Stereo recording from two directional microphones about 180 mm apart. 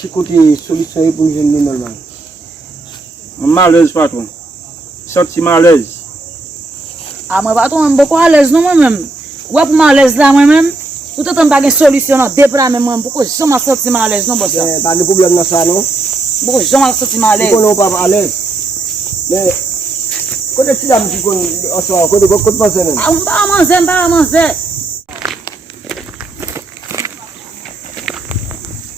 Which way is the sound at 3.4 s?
15° left (ahead or behind).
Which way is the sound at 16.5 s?
Centre (ahead or behind).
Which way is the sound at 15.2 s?
30° left (ahead or behind).